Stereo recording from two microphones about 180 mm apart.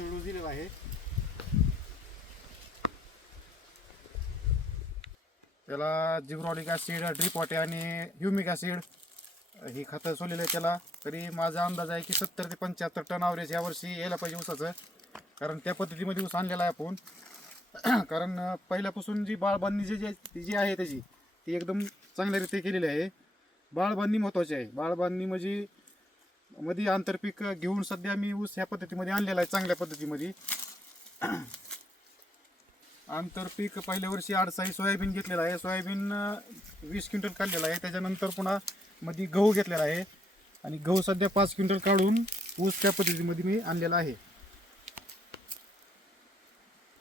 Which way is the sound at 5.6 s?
10° left (ahead or behind).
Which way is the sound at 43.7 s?
60° right (ahead or behind).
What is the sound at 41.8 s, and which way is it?
Speech, 50° right (ahead or behind).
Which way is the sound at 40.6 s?
15° right (ahead or behind).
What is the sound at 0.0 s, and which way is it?
Vehicle, 65° left (ahead or behind).